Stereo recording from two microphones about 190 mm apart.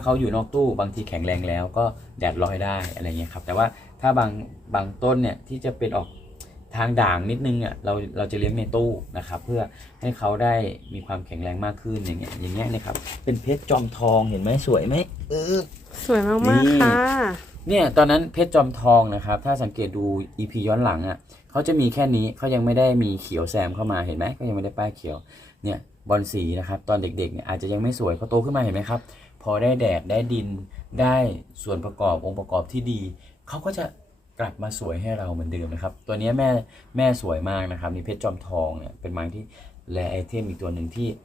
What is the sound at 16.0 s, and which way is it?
Speech, centre (ahead or behind).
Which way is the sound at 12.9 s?
15° left (ahead or behind).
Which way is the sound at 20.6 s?
15° right (ahead or behind).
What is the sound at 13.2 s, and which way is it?
Speech, 35° left (ahead or behind).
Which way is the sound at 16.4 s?
10° left (ahead or behind).